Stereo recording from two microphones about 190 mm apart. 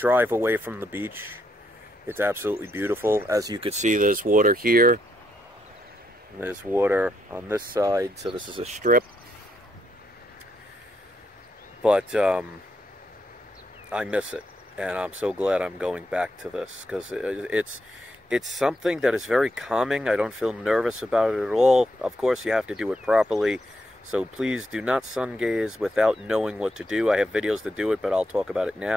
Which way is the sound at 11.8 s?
5° right (ahead or behind).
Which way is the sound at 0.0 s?
10° right (ahead or behind).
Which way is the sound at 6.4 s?
10° right (ahead or behind).